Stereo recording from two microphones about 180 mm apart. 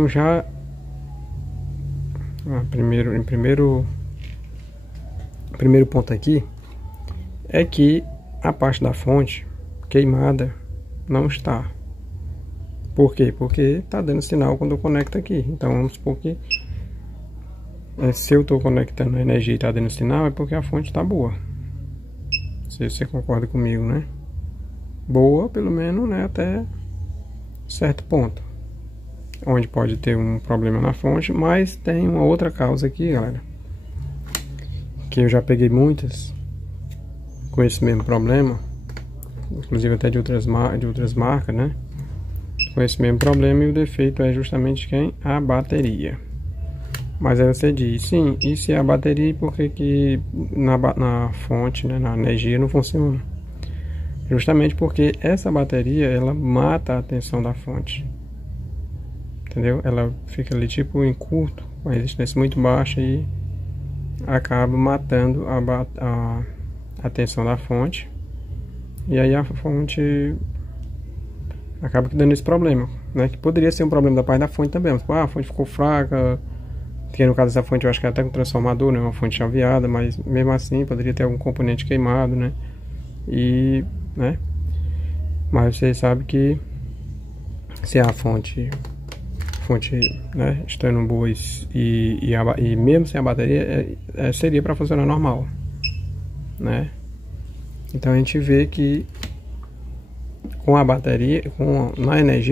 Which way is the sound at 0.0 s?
5° left (ahead or behind).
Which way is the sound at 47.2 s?
15° left (ahead or behind).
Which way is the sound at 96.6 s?
Centre (ahead or behind).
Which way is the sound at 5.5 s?
5° left (ahead or behind).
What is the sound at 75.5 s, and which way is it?
Speech, centre (ahead or behind).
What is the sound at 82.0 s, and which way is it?
Speech, centre (ahead or behind).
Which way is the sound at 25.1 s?
20° left (ahead or behind).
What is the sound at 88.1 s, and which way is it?
Speech, 20° left (ahead or behind).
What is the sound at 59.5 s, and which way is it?
Speech, centre (ahead or behind).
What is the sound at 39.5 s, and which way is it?
Speech, 25° left (ahead or behind).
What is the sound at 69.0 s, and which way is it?
Speech, 5° left (ahead or behind).